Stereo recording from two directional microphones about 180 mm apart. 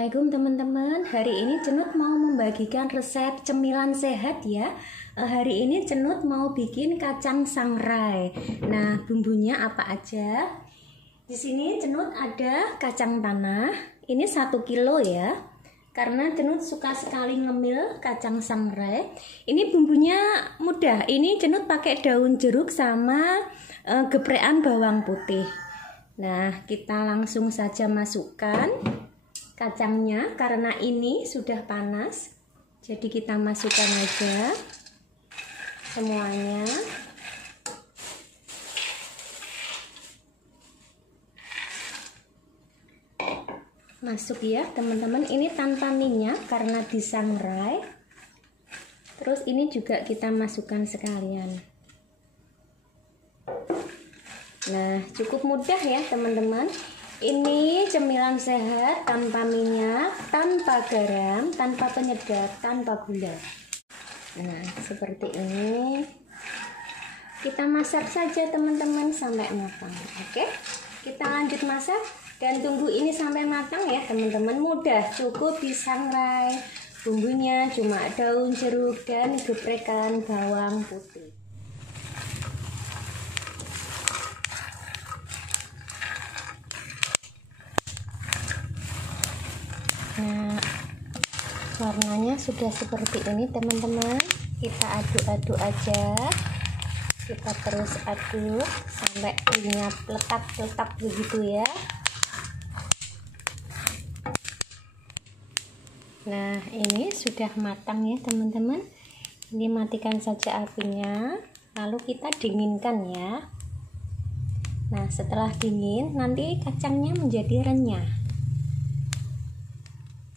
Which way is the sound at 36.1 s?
60° left (ahead or behind).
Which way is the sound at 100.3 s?
5° right (ahead or behind).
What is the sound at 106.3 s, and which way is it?
Speech, centre (ahead or behind).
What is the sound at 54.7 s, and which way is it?
Speech, 65° left (ahead or behind).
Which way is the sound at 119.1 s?
Centre (ahead or behind).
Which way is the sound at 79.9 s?
60° left (ahead or behind).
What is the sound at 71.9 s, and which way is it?
Speech, 60° left (ahead or behind).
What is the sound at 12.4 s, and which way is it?
A woman's voice, 60° left (ahead or behind).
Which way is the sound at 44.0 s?
65° left (ahead or behind).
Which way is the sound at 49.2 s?
65° left (ahead or behind).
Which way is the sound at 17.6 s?
65° left (ahead or behind).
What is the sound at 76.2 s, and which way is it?
Speech, 60° left (ahead or behind).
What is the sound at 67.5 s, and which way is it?
Speech, 65° left (ahead or behind).